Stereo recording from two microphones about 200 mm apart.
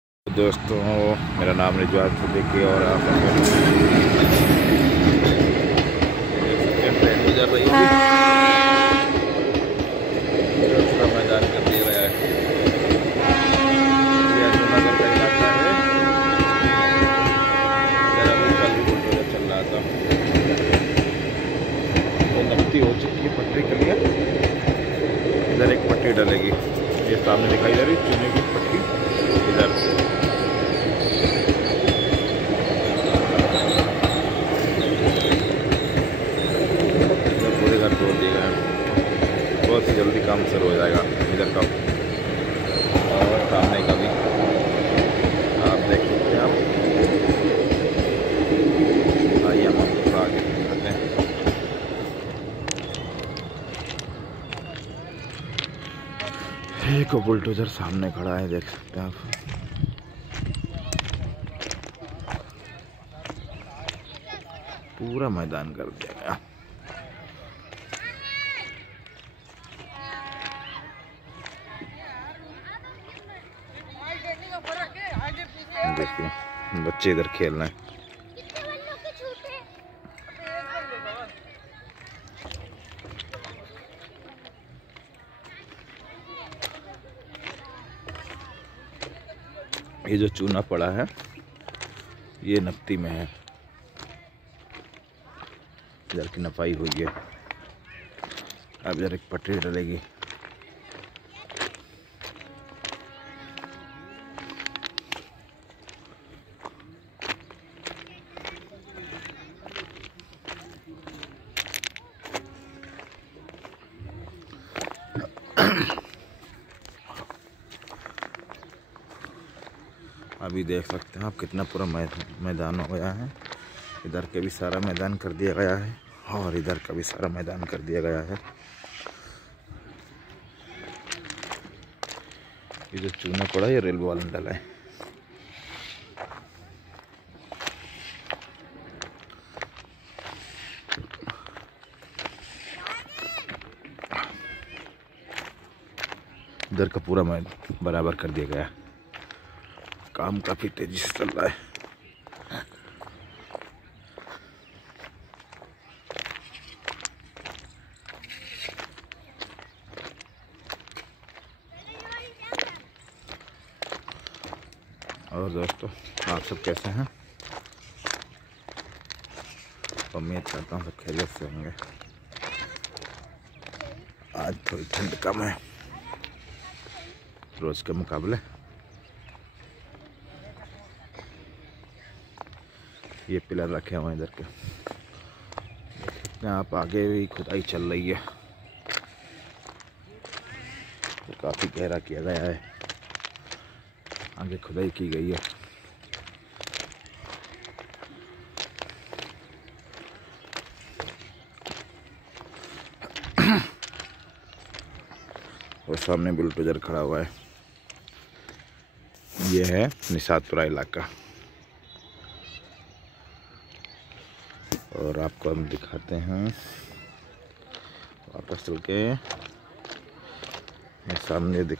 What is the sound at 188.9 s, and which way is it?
Vehicle, 15° right (ahead or behind).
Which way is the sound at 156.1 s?
5° right (ahead or behind).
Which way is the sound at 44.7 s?
50° right (ahead or behind).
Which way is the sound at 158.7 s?
5° right (ahead or behind).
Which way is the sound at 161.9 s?
60° left (ahead or behind).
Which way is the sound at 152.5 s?
5° right (ahead or behind).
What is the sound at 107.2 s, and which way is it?
Walk, 10° right (ahead or behind).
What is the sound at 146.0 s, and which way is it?
Single-lens reflex camera, 5° right (ahead or behind).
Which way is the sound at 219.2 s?
10° right (ahead or behind).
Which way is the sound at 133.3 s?
5° right (ahead or behind).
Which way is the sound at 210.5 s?
10° right (ahead or behind).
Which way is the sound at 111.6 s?
5° right (ahead or behind).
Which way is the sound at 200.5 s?
10° right (ahead or behind).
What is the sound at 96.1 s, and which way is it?
Speech, 20° right (ahead or behind).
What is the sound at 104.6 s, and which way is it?
Music, 20° right (ahead or behind).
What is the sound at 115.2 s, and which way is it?
Cough, 15° right (ahead or behind).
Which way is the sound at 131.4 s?
15° right (ahead or behind).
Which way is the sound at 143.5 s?
5° right (ahead or behind).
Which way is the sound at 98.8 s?
5° right (ahead or behind).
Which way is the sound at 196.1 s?
5° right (ahead or behind).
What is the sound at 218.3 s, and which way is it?
Speech, 20° right (ahead or behind).